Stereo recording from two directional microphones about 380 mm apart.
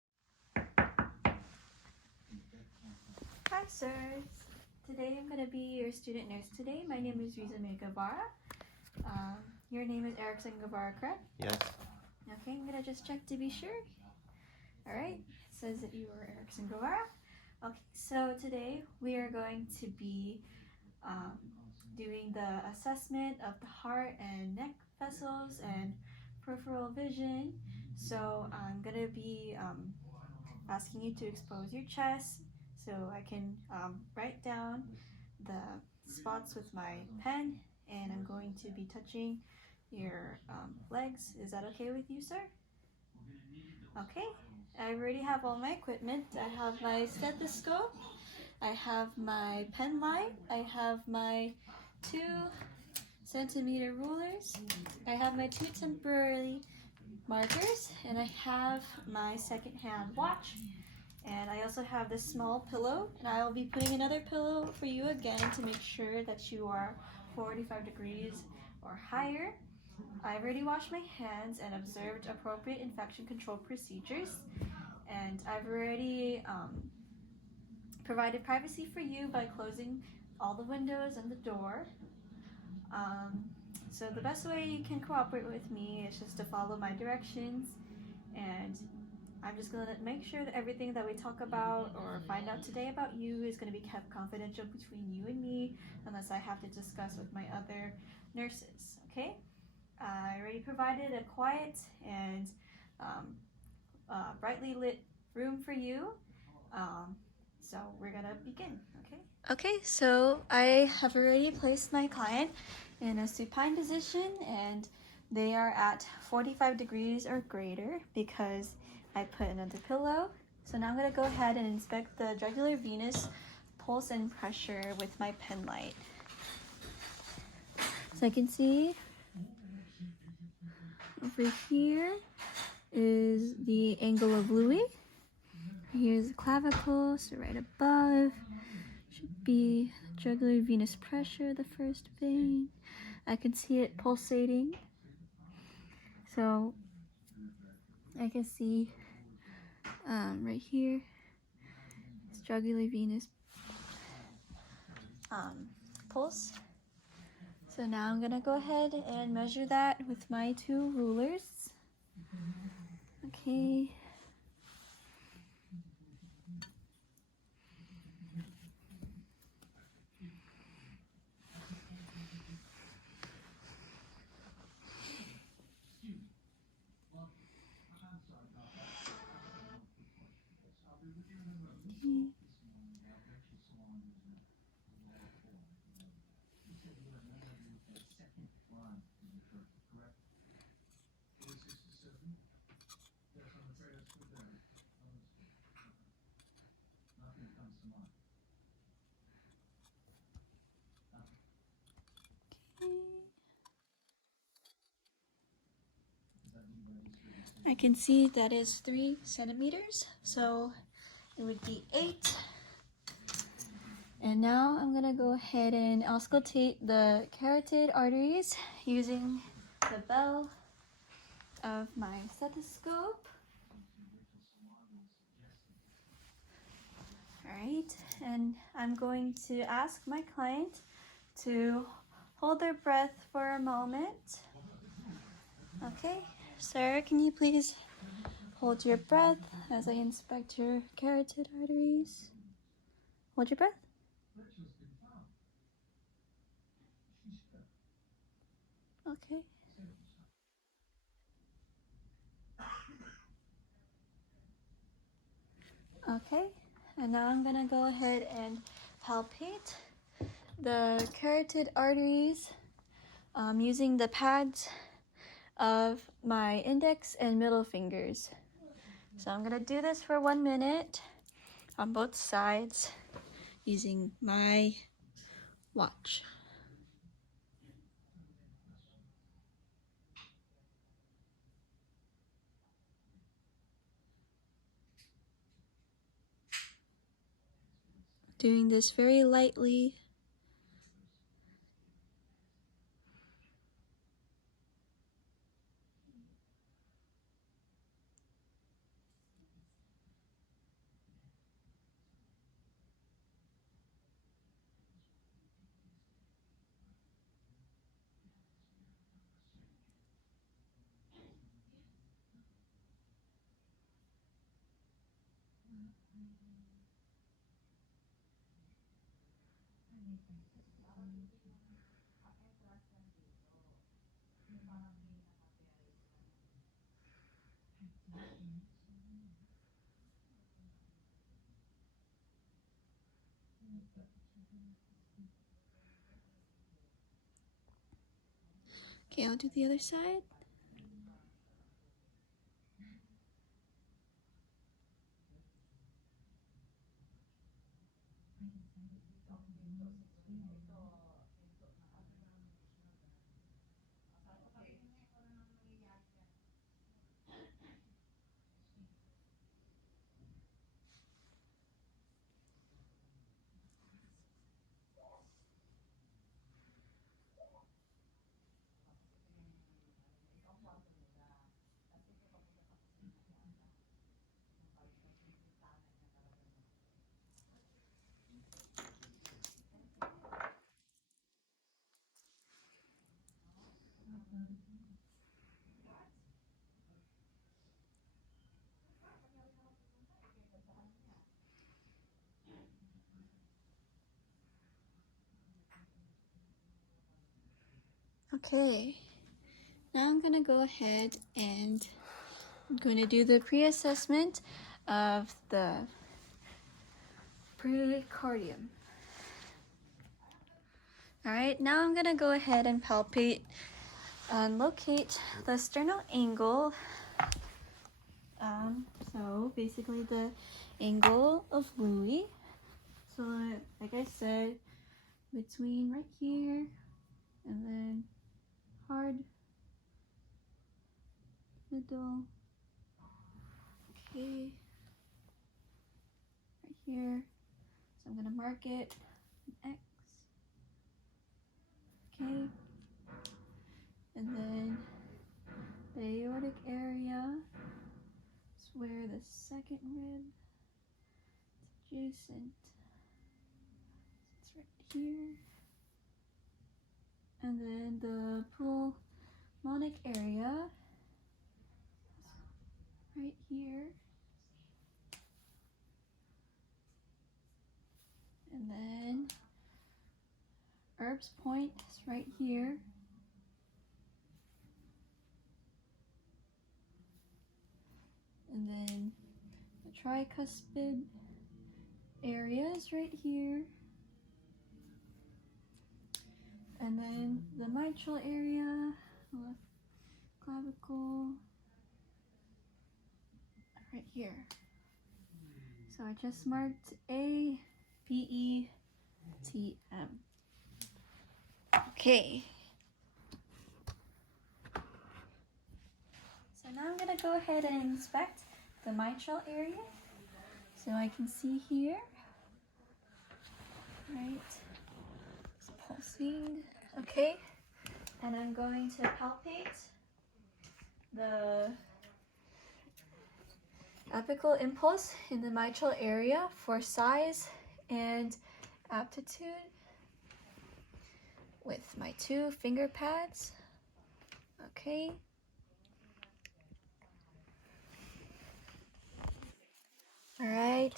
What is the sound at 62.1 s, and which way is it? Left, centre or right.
A woman's voice, centre.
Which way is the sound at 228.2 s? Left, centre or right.
Centre.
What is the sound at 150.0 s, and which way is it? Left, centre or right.
A woman's voice, centre.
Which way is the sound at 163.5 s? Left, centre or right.
Centre.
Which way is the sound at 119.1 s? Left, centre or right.
Centre.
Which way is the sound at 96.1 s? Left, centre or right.
Centre.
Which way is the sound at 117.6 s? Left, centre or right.
Centre.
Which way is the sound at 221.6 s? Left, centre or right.
Centre.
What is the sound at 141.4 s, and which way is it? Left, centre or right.
A woman's voice, centre.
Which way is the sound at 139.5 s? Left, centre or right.
Left.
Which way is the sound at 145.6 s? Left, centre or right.
Centre.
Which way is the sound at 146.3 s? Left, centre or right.
Centre.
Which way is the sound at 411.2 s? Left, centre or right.
Centre.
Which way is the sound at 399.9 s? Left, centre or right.
Centre.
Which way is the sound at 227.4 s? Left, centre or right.
Centre.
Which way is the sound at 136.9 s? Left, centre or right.
Centre.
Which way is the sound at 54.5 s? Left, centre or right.
Centre.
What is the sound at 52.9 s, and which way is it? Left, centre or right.
Speech, centre.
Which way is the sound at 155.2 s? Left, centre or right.
Centre.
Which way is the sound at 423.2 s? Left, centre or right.
Centre.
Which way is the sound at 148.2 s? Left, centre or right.
Centre.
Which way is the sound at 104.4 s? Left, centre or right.
Centre.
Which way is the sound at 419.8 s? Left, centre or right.
Centre.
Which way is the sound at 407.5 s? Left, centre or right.
Centre.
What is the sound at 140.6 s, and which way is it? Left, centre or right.
A woman's voice, centre.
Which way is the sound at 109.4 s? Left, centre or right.
Centre.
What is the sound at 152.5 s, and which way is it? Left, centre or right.
A woman's voice, centre.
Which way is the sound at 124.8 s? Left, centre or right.
Centre.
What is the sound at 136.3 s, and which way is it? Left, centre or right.
Speech, centre.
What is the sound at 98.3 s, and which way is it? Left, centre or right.
Speech, centre.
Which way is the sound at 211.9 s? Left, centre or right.
Centre.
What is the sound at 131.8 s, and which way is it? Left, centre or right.
Speech, centre.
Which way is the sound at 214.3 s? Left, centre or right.
Centre.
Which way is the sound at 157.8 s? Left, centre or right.
Centre.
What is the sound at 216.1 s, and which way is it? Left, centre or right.
Speech, centre.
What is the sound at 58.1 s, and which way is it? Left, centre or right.
A woman's voice, centre.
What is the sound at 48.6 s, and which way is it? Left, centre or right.
A woman's voice, centre.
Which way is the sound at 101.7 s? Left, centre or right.
Centre.